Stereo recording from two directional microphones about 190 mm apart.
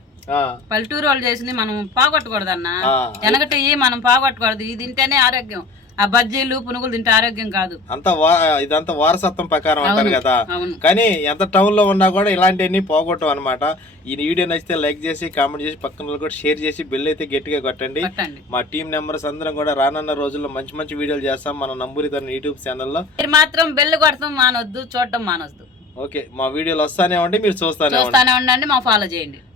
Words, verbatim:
పల్లెటూరు వాళ్ళు చేసింది మనం పోగొట్టకూడదు అన్న. వెనకటి మనం పోగొట్టకూడదు. ఇది తింటేనే ఆరోగ్యం. ఆ బజ్జీలు పునుగులు తింటే ఆరోగ్యం కాదు. అంతా ఇదంతా వారసత్వం ప్రకారం అంటారు కదా. కానీ ఎంత టౌన్ లో ఉన్నా కూడా ఇలాంటివన్నీ పోగొట్టం అనమాట. ఈ వీడియో నచ్చితే లైక్ చేసి కామెంట్ చేసి పక్కన కూడా షేర్ చేసి బెల్ అయితే గట్టిగా కొట్టండి. మా టీం మెంబర్స్ అందరం కూడా రానున్న రోజుల్లో మంచి మంచి వీడియోలు చేస్తాం మన నంబూరిధరన్ యూట్యూబ్ ఛానల్లో. మీరు మాత్రం బెల్ కొడతాం మానొద్దు, చూడటం మానొద్దు. ఓకే, మా వీడియోలు వస్తానే ఉండి మీరు చూస్తానే ఉండండి, మా ఫాలో చేయండి.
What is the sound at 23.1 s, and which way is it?
A man's voice, 20° right (ahead or behind).